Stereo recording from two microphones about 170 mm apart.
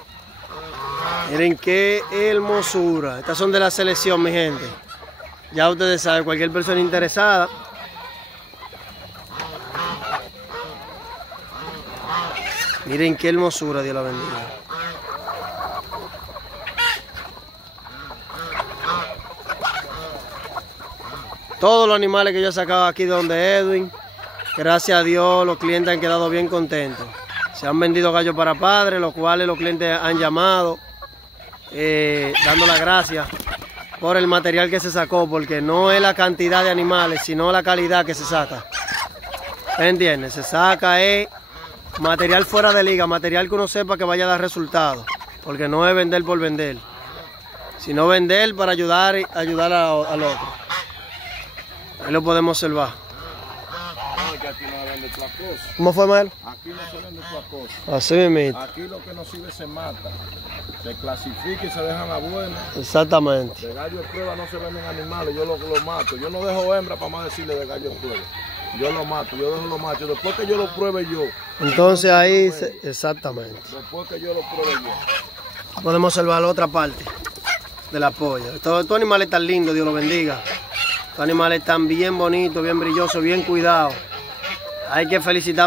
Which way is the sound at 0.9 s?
15° left (ahead or behind).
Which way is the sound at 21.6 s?
5° left (ahead or behind).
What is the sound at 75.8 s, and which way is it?
Speech, 5° right (ahead or behind).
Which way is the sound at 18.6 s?
15° left (ahead or behind).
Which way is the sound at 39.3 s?
10° left (ahead or behind).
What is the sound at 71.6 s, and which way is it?
Speech, 25° left (ahead or behind).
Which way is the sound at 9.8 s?
10° left (ahead or behind).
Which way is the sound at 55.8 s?
20° left (ahead or behind).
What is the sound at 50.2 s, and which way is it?
Fowl, 20° left (ahead or behind).